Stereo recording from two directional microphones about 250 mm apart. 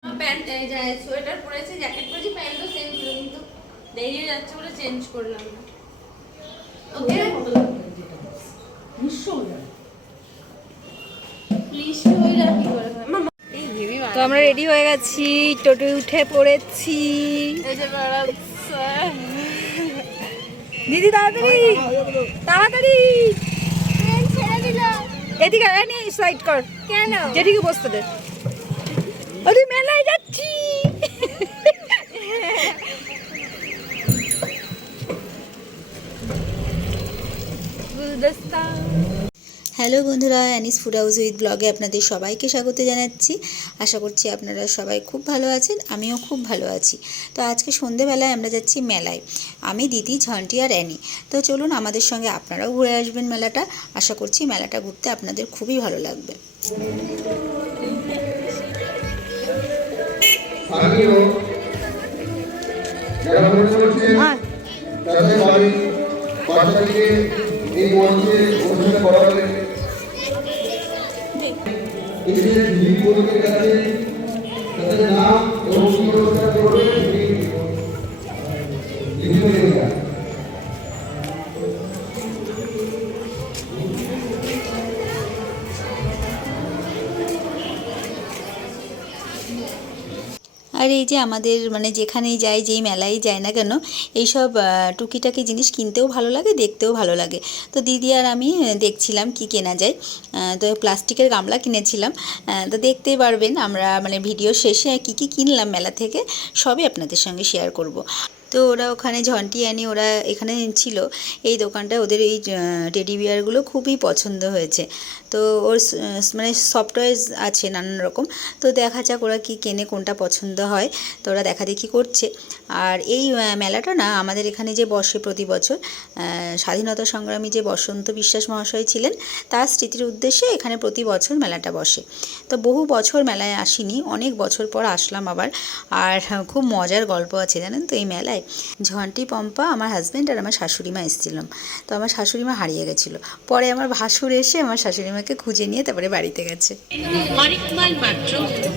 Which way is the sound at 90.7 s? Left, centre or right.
Centre.